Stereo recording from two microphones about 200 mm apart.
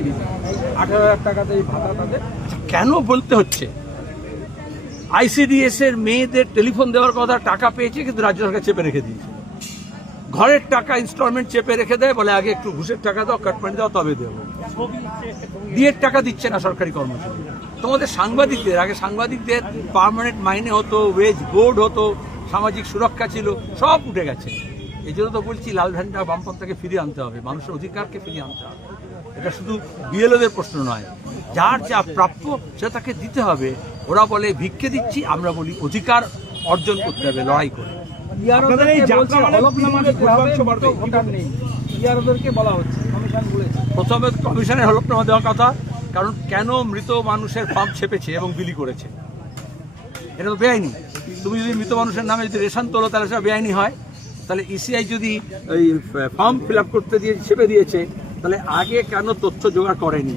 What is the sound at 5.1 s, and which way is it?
A man's voice, centre (ahead or behind).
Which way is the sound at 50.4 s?
Centre (ahead or behind).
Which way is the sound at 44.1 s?
Centre (ahead or behind).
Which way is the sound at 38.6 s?
45° right (ahead or behind).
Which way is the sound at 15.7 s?
Centre (ahead or behind).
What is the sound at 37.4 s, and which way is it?
Speech, centre (ahead or behind).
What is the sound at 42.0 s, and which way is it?
Speech, 45° left (ahead or behind).